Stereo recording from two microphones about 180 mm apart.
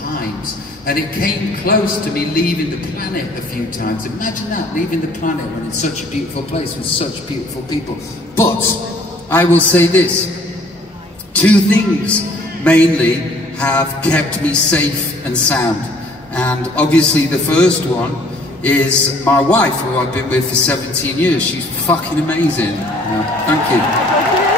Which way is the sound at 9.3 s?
10° left (ahead or behind).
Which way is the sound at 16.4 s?
5° left (ahead or behind).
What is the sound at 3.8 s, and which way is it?
A man's voice, 50° left (ahead or behind).